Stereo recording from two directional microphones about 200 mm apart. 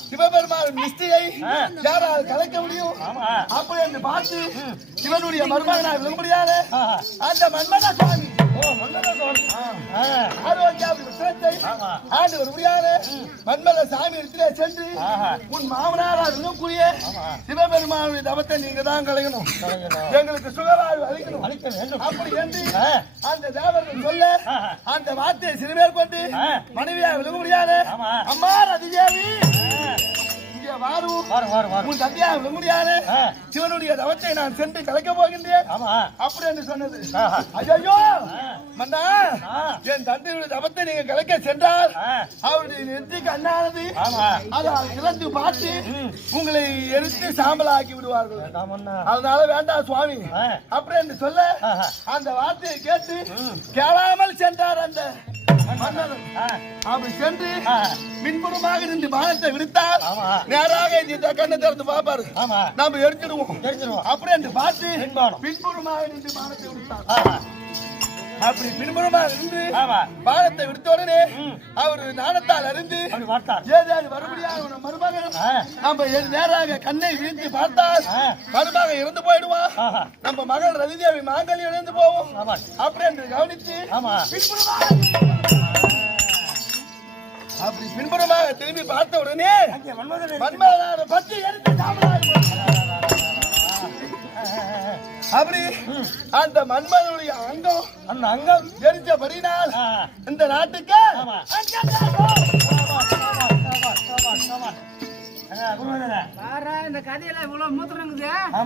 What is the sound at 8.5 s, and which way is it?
Music, 10° left (ahead or behind).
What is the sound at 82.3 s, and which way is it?
Speech, 10° left (ahead or behind).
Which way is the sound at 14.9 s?
5° right (ahead or behind).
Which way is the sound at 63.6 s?
15° left (ahead or behind).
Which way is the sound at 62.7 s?
5° right (ahead or behind).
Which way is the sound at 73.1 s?
10° right (ahead or behind).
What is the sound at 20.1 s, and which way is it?
A man's voice, 10° right (ahead or behind).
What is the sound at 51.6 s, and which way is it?
Speech, 15° left (ahead or behind).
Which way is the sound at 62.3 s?
20° left (ahead or behind).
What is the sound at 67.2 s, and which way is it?
A man's voice, 5° left (ahead or behind).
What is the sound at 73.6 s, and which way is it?
A man's voice, 5° left (ahead or behind).